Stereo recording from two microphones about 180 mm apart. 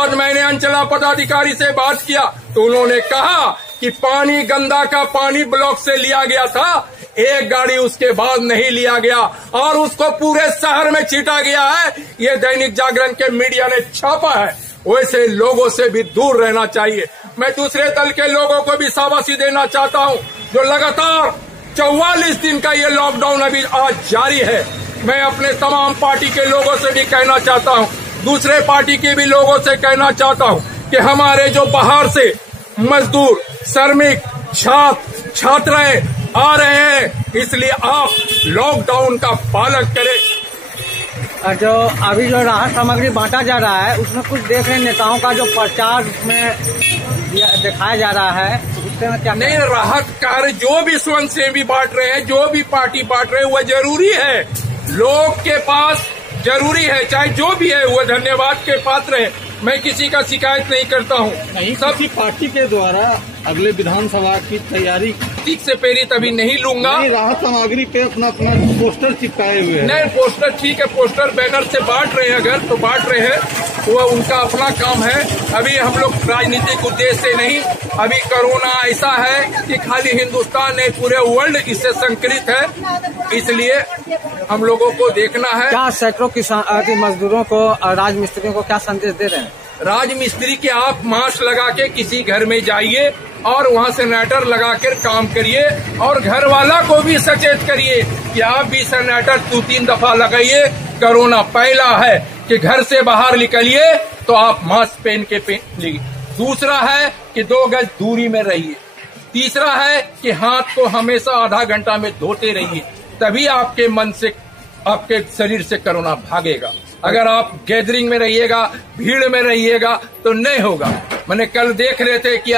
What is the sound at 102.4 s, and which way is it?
A man's voice, centre (ahead or behind).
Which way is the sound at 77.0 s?
5° right (ahead or behind).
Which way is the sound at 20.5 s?
5° right (ahead or behind).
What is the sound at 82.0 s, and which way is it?
A man's voice, 5° right (ahead or behind).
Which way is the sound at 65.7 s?
Centre (ahead or behind).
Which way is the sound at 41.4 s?
10° right (ahead or behind).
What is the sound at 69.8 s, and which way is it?
A man's voice, 5° left (ahead or behind).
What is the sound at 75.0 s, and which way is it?
A man's voice, 5° right (ahead or behind).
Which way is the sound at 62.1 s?
50° left (ahead or behind).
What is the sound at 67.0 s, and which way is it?
A man's voice, 40° left (ahead or behind).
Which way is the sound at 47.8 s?
10° right (ahead or behind).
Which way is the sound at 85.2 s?
5° right (ahead or behind).